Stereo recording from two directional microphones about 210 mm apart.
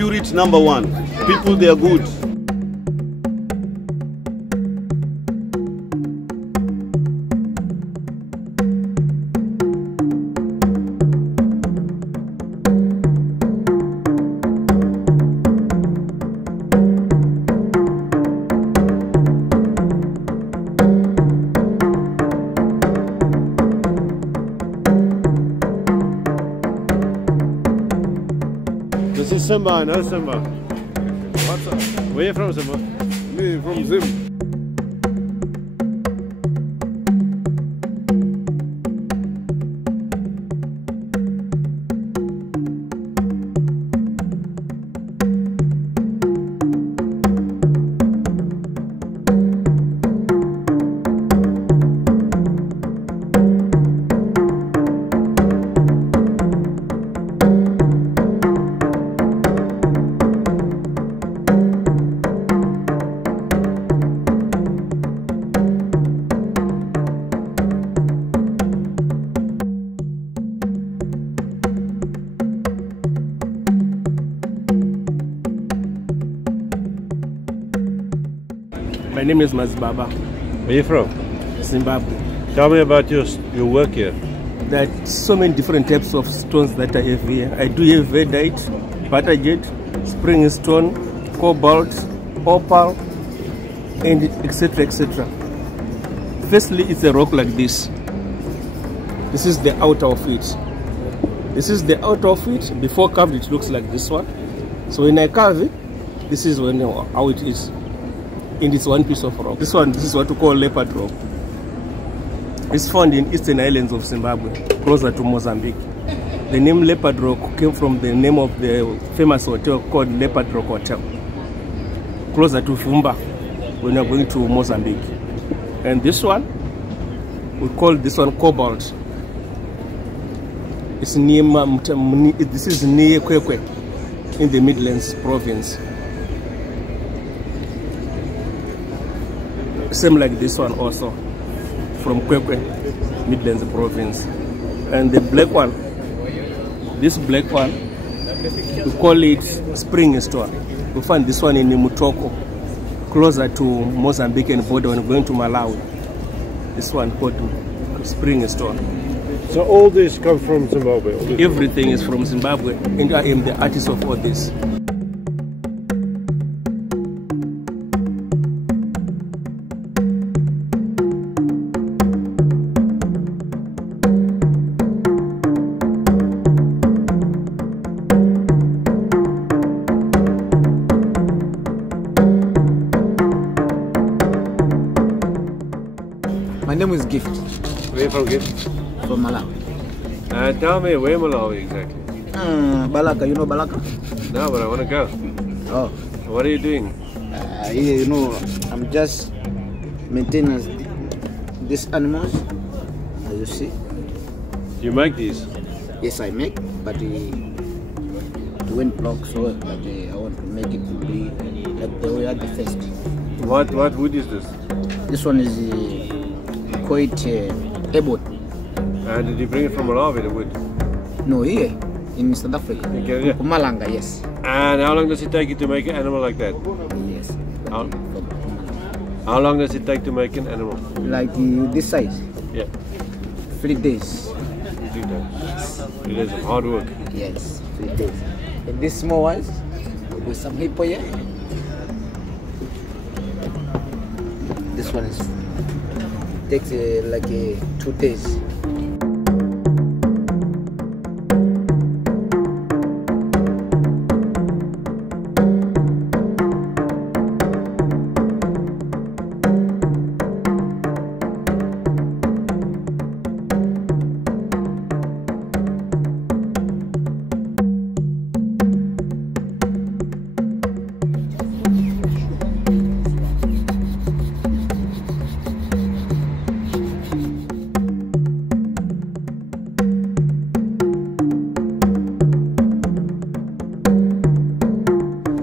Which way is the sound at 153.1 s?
15° right (ahead or behind).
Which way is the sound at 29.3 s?
25° right (ahead or behind).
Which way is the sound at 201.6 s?
Centre (ahead or behind).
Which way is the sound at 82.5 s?
Centre (ahead or behind).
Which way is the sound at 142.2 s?
15° right (ahead or behind).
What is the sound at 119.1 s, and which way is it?
Speech, 10° right (ahead or behind).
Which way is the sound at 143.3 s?
10° right (ahead or behind).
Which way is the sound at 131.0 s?
20° right (ahead or behind).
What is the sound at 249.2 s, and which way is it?
Music, centre (ahead or behind).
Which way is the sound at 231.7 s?
5° right (ahead or behind).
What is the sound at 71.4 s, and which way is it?
Music, centre (ahead or behind).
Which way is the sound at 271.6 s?
Centre (ahead or behind).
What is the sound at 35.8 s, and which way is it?
Music, centre (ahead or behind).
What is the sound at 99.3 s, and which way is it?
Speech, 20° right (ahead or behind).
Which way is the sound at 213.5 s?
10° right (ahead or behind).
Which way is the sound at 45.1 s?
Centre (ahead or behind).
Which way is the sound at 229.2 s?
Centre (ahead or behind).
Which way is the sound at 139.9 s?
15° right (ahead or behind).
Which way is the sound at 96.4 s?
10° right (ahead or behind).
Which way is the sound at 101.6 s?
20° right (ahead or behind).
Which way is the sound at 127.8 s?
15° right (ahead or behind).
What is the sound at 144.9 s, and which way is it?
Speech, 15° right (ahead or behind).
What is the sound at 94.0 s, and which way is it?
Speech, 10° right (ahead or behind).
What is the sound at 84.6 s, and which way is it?
Speech, 15° right (ahead or behind).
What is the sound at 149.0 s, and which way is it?
Speech, 10° right (ahead or behind).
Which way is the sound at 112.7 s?
15° right (ahead or behind).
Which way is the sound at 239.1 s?
Centre (ahead or behind).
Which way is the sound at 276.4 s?
Centre (ahead or behind).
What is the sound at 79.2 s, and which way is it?
Speech, 10° right (ahead or behind).